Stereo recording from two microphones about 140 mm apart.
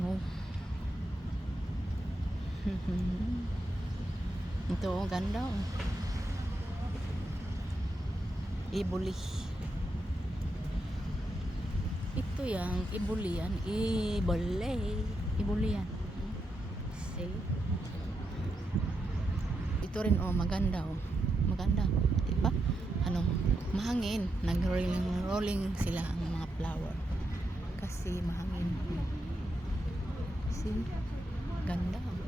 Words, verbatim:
Ito, ganda. Ibuli. Ito yang ibuli yan. Ibuli. Ibuli yan. See? Ito rin, oh, maganda, oh. Maganda. Diba? Ano, mahangin. Nag-rolling rolling sila ang mga flower. Kasi mahangin. See? Ganda.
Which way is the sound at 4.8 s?
Centre (ahead or behind).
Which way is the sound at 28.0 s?
20° left (ahead or behind).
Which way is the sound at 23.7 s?
Centre (ahead or behind).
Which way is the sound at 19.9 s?
10° left (ahead or behind).